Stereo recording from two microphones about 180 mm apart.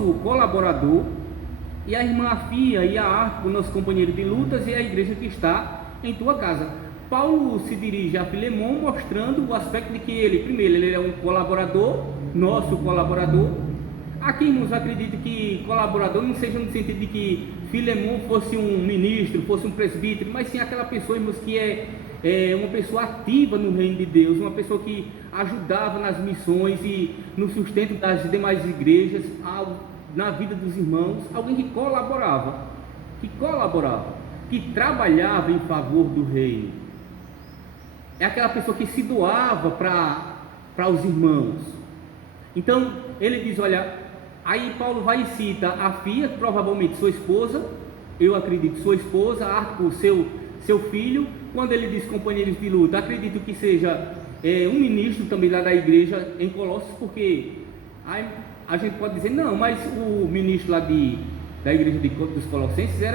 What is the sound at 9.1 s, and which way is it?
Speech, 55° right (ahead or behind).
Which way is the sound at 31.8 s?
50° right (ahead or behind).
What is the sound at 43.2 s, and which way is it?
A man's voice, 50° right (ahead or behind).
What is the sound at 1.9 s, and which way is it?
Speech, 50° right (ahead or behind).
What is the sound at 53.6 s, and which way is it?
A man's voice, 50° right (ahead or behind).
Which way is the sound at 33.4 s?
50° right (ahead or behind).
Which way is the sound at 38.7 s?
50° right (ahead or behind).